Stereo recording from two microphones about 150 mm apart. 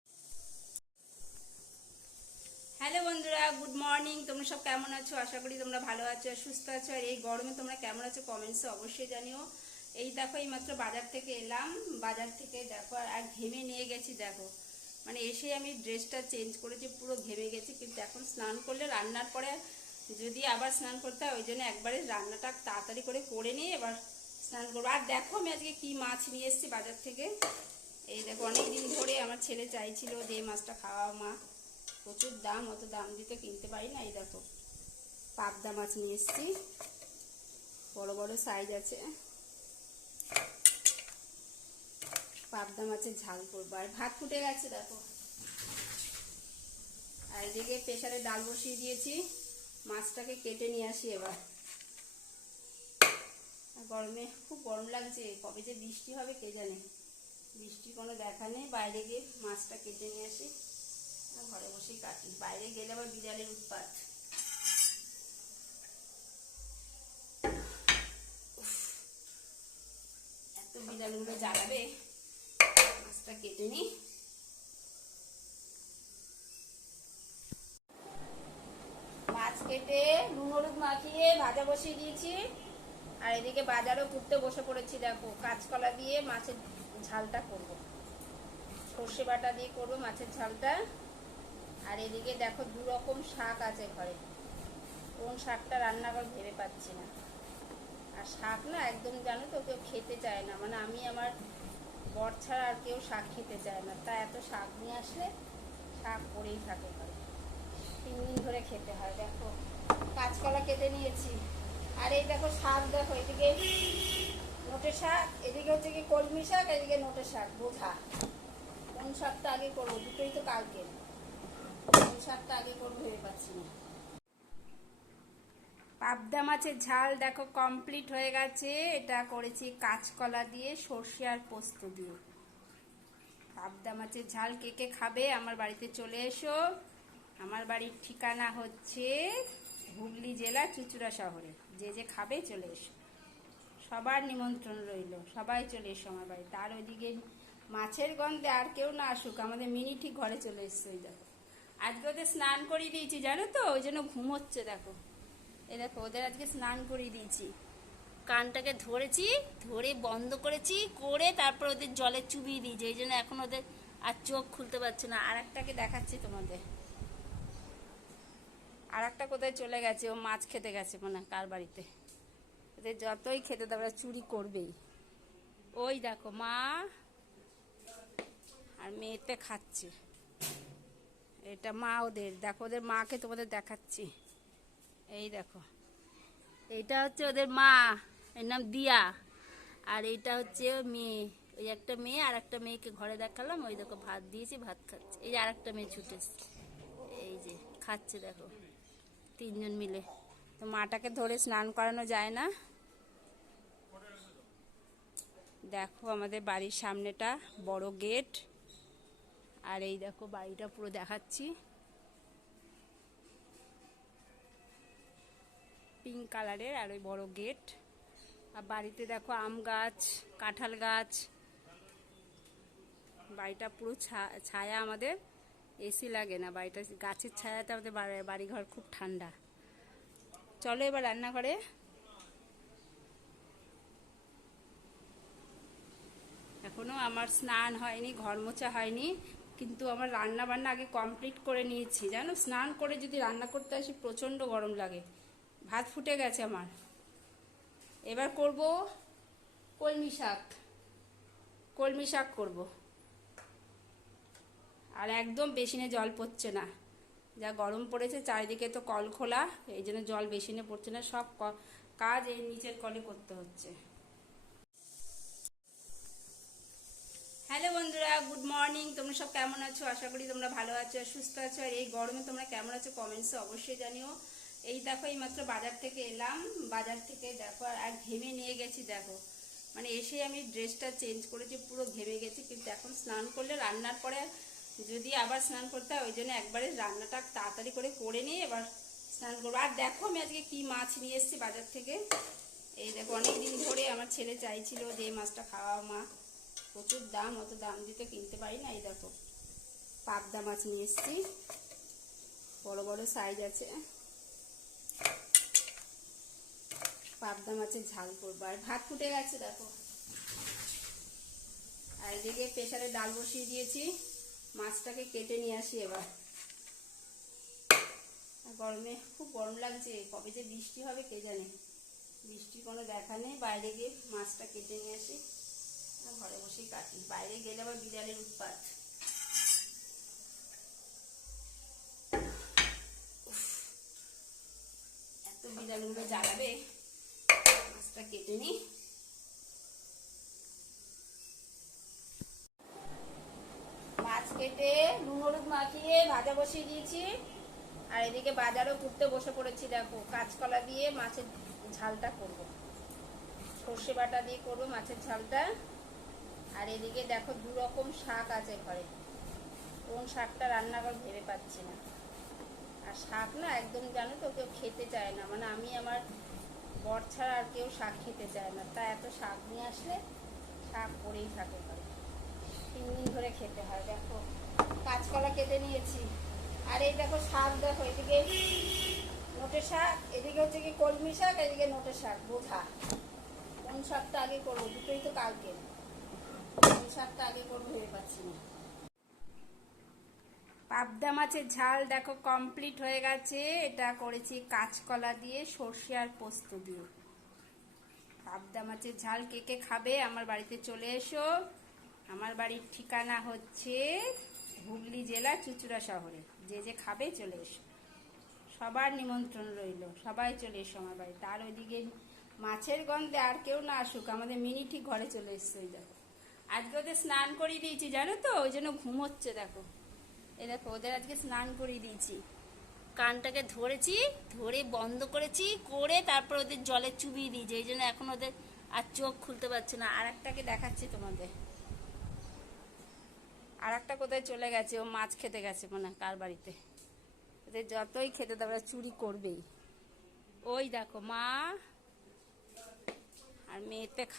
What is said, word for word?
Hello बंधुरा good morning तुम्हारा सब केमन आछो आशा करी तुम्हारा भालो आछो सुस्थ आछो और ये गरमे तुम्हारा केमन आछो कमेंट्स अवश्य जानियो। এই দেখো এই মাত্র বাজার থেকে এলাম, বাজার থেকে দেখো আর ঘেমে নিয়ে গেছি। দেখো মানে এসে আমি ড্রেসটা চেঞ্জ করেছি, পুরো ঘেমে গেছি, কিন্তু এখন স্নান করলে রান্নার পরে যদি আবার স্নান করতে হয় ওই জন্য একবারে রান্নাটা তাড়াতাড়ি করে করে নিয়ে এবার স্নান করবো। আর দেখো আমি আজকে কি মাছ নিয়ে এসেছি বাজার থেকে। এই দেখো অনেকদিন ধরে আমার ছেলে চাইছিল যে এই মাছটা খাওয়া, মা প্রচুর দাম, অত দাম দিতে কিনতে পারি না। এই দেখো পাবদা মাছ নিয়ে এসেছি, বড় বড় সাইজ আছে। পাবদা মাছের ঝাল করবো। আর ভাত ফুটে গেছে দেখো, আর এদিকে প্রেসারে ডাল বসিয়ে দিয়েছি। মাছটাকে কেটে নিয়ে আসি এবার। গরমে খুব গরম লাগছে, কবে যে বৃষ্টি হবে কে জানে, বৃষ্টির কোনো দেখা নেই। বাইরে গিয়ে মাছটা কেটে নিয়ে আসি, ঘরে বসেই কাটি, বাইরে গেলে আবার বিড়ালের উৎপাত। এত বিড়ালগুলো জ্বালাবে। মাছটা কেটে নি। মাছ কেটে নুন হলুদ মাখিয়ে ভাজা বসিয়ে দিয়েছি, আর এদিকে বাজারও ঘুরতে বসে পড়েছি। দেখো কাঁচকলা দিয়ে মাছের ঝালটা করব, সর্ষে বাটা দিয়ে করবো মাছের ঝালটা। আর এদিকে দেখো দু রকম শাক আছে ঘরে, কোন শাকটা রান্না করে ভেবে পাচ্ছি না। আর শাক না একদম জানো তো কেউ খেতে চায় না, মানে আমি আমার বর ছাড়া আর কেউ শাক খেতে চায় না। তা এত শাক নিয়ে আসলে শাক পড়েই থাকে ঘরে, তিন দিন ধরে খেতে হয়। দেখো কাঁচকলা কেটে নিয়েছি, আর এই দেখো শাক, দেখো এদিকে নোটে শাক, এদিকে হচ্ছে কি কলমি শাক, এদিকে নোটে শাক। বোঝা কোন শাকটা আগে করবো, দুটোই তো কালকে, কোন শাকটা আগে করবো ভেবে পাচ্ছি না। পাবদা মাছের ঝাল দেখো কমপ্লিট হয়ে গেছে। এটা করেছি কাঁচকলা দিয়ে, সর্ষে আর পোস্ত দিয়ে। পাবদা মাছের ঝাল কে কে খাবে আমার বাড়িতে চলে এসো। আমার বাড়ির ঠিকানা হচ্ছে হুগলি জেলা চুঁচুড়া শহরে। যে যে খাবে চলে এসো, সবার নিমন্ত্রণ রইল, সবাই চলে এসো আমার বাড়িতে। আর ওইদিকে মাছের গন্ধে আর কেউ না আসুক, আমাদের মিনি ঠিক ঘরে চলে এসছে। ওই দেখো আজকে ওদের স্নান করিয়ে দিয়েছি জানো তো, ওই জন্য ঘুমোচ্ছে। দেখো এই দেখো ওদের আজকে স্নান করিয়ে দিয়েছি, কানটাকে ধরেছি, ধরে বন্ধ করেছি, করে তারপর ওদের জলে চুবিয়ে দিয়েছি। এই জন্য এখন ওদের আর চোখ খুলতে পারছে না। আর একটাকে দেখাচ্ছি তোমাদের, আর একটা কোথায় চলে গেছে, ও মাছ খেতে গেছে মানে কার বাড়িতে। ওদের যতই খেতে দেবে চুরি করবেই। ওই দেখো মা আর মেয়েতে খাচ্ছে, এটা মা ওদের। দেখো ওদের মাকে তোমাদের দেখাচ্ছি, এই দেখো এইটা হচ্ছে ওদের মা, এর নাম দিয়া। আর এইটা হচ্ছে মেয়ে, ওই একটা মেয়ে, আর একটা মেয়েকে ঘরে দেখালাম। ওই দেখো ভাত দিয়েছি, ভাত খাচ্ছে। এই যে আর একটা মেয়ে ছুটে এসছে, এই যে খাচ্ছে দেখো তিনজন মিলে। তো মাটাকে ধরে স্নান করানো যায় না। দেখো আমাদের বাড়ির সামনেটা বড় গেট, আর এই দেখো বাড়িটা পুরো দেখাচ্ছি, পিঙ্ক কালারের, আর ওই বড় গেট। আর বাড়িতে দেখো আম গাছ, কাঁঠাল গাছ, বাড়িটা পুরো ছায়া আমাদের, এসি লাগে না, বাড়িটা গাছের ছায়াতে আমাদের বাড়িঘর খুব ঠান্ডা। চলো এবার রান্না করে। এখনো আমার স্নান হয়নি, ঘর মোছা হয়নি, কিন্তু আমার রান্না বান্না আগে কমপ্লিট করে নিয়েছি। জানো, স্নান করে যদি রান্না করতে আসি প্রচণ্ড গরম লাগে। ভাত ফুটে গেছে আমার। এবার করব কলমি শাক, কলমি শাক করব। আর একদম বেসিনে জল পড়ছে না, যা গরম পড়েছে চারিদিকে তো কল খোলা, এই জন্য জল বেসিনে পড়ছে না, সব কাজ এই নিচের কলে করতে হচ্ছে। হ্যালো বন্ধুরা, গুড মর্নিং। তোমরা সব কেমন আছো? আশা করি তোমরা ভালো আছো, সুস্থ আছো। আর এই গরমে তোমরা কেমন আছো কমেন্টসে অবশ্যই জানিও। এই দেখো এই মাত্র বাজার থেকে এলাম, বাজার থেকে দেখো আর ঘেমে নিয়ে গেছি। দেখো মানে এসে আমি ড্রেসটা চেঞ্জ করেছি, পুরো ঘেমে গেছি। কিন্তু এখন স্নান করলে রান্নার পরে যদি আবার স্নান করতে হয়, ওই জন্য একবারে রান্নাটা তাড়াতাড়ি করে করে নিয়ে এবার স্নান করবো। আর দেখো আমি আজকে কি মাছ নিয়ে এসেছি বাজার থেকে। এই দেখো অনেকদিন ধরে আমার ছেলে চাইছিল যে এই মাছটা খাওয়া মা, প্রচুর দাম, অত দাম দিতে কিনতে পারি না। এই দেখো পাবদা মাছ নিয়ে এসেছি, বড় বড় সাইজ আছে। পাবদা মাছের ঝাল করবো। আর ভাত ফুটে গেছে দেখো। আর এদিকে প্রেসারে ডাল বসিয়ে দিয়েছি, মাছটাকে কেটে নিয়ে আসি এবার। গরমে খুব গরম লাগছে, কবে যে বৃষ্টি হবে কে জানে, বৃষ্টির কোনো দেখা নেই। বাইরে গিয়ে মাছটা কেটে নিয়ে আসি, ঘরে বসেই কাটি, বাইরে গেলে আবার বিড়ালের উৎপাত। এত বিড়ালগুলো জ্বালাবে। মাছটা কেটে নি। মাছ কেটে নুন হলুদ মাখিয়ে ভাজা বসিয়ে দিয়েছি। আর এদিকে বাজারও করতে বসে পড়েছি। দেখো কাঁচকলা দিয়ে মাছের ঝালটা করব, সর্ষে বাটা দিয়ে করব মাছের ঝালটা। আর এদিকে দেখো দু রকম শাক আছে ঘরে, কোন শাকটা রান্না করে ভেবে পাচ্ছি না। আর শাক না একদম জানো তো কেউ খেতে চায় না, মানে আমি আমার বর ছাড়া আর কেউ শাক খেতে চায় না। তা এত শাক নিয়ে আসলে শাক পরেই থাকে ঘরে, তিন দিন ধরে খেতে হয়। দেখো কাঁচকলা কেটে নিয়েছি। আর এই দেখো শাক, দেখো এদিকে নোটে শাক, এদিকে হচ্ছে কি কলমি শাক, এদিকে নোটে শাক। বোঝা কোন শাকটা আগে করবো, দুটোই তো কালকে। কোন শাকটা আগে করবো ভেবে পাচ্ছি না। পাবদা মাছের ঝাল দেখো কমপ্লিট হয়ে গেছে। এটা করেছি কাঁচকলা দিয়ে, সর্ষে আর পোস্ত দিয়ে। পাবদা মাছের ঝাল কে কে খাবে আমার বাড়িতে চলে এসো। আমার বাড়ির ঠিকানা হচ্ছে হুগলি জেলা চুঁচুড়া শহরে। যে যে খাবে চলে এসো, সবার নিমন্ত্রণ রইল, সবাই চলে এসো আমার বাড়িতে। আর ওইদিকে মাছের গন্ধে আর কেউ না আসুক, আমাদের মিনি ঠিক ঘরে চলে এসছে। ওই দেখো আজকে ওদের স্নান করিয়ে দিয়েছি জানো তো, ওই জন্য ঘুমোচ্ছে। দেখো এই দেখো ওদের আজকে স্নান করিয়ে দিয়েছি, কানটাকে ধরেছি, ধরে বন্ধ করেছি, করে তারপর ওদের জলে চুবিয়ে দিয়েছি। এই জন্য এখন ওদের আর চোখ খুলতে পারছে না। আর একটাকে দেখাচ্ছি তোমাদের, আর একটা কোথায় চলে গেছে, ও মাছ খেতে গেছে মনে কার বাড়িতে। ওদের যতই খেতে দেবে চুরি করবেই। ওই দেখো মা আর মেয়েতে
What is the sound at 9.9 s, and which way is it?
A man's voice, 5° left (ahead or behind).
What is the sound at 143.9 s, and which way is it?
A woman's voice, 10° left (ahead or behind).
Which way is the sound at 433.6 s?
5° right (ahead or behind).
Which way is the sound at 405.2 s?
10° left (ahead or behind).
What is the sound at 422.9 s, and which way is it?
A woman's voice, 5° right (ahead or behind).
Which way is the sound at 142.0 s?
70° left (ahead or behind).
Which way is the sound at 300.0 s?
20° left (ahead or behind).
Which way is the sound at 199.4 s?
5° left (ahead or behind).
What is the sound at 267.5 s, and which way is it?
A man's voice, centre (ahead or behind).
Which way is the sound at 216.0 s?
10° left (ahead or behind).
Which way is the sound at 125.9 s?
15° left (ahead or behind).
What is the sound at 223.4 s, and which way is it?
A woman's voice, 15° left (ahead or behind).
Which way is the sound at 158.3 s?
5° right (ahead or behind).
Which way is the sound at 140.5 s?
10° left (ahead or behind).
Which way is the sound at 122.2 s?
20° left (ahead or behind).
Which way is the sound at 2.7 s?
Centre (ahead or behind).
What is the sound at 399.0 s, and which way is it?
A woman's voice, 15° left (ahead or behind).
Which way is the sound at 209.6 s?
5° left (ahead or behind).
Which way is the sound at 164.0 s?
Centre (ahead or behind).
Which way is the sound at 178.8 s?
Centre (ahead or behind).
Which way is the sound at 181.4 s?
Centre (ahead or behind).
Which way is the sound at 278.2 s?
Centre (ahead or behind).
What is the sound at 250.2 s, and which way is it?
A woman's voice, 5° left (ahead or behind).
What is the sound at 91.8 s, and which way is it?
A woman's voice, centre (ahead or behind).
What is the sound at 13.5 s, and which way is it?
A man's voice, centre (ahead or behind).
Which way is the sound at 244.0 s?
Centre (ahead or behind).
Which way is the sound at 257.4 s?
Centre (ahead or behind).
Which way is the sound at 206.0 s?
10° right (ahead or behind).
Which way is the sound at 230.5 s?
5° left (ahead or behind).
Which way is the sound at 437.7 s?
10° right (ahead or behind).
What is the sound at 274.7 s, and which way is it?
A man's voice, 5° left (ahead or behind).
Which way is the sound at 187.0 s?
15° right (ahead or behind).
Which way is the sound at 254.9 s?
10° left (ahead or behind).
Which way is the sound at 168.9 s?
5° right (ahead or behind).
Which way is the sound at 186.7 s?
20° right (ahead or behind).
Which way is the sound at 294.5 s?
10° left (ahead or behind).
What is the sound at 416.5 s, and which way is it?
A woman's voice, 10° left (ahead or behind).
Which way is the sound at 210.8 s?
10° left (ahead or behind).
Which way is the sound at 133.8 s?
15° left (ahead or behind).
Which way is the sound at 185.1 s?
5° right (ahead or behind).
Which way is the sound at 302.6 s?
20° left (ahead or behind).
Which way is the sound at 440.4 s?
Centre (ahead or behind).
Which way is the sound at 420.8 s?
5° right (ahead or behind).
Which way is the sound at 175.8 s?
Centre (ahead or behind).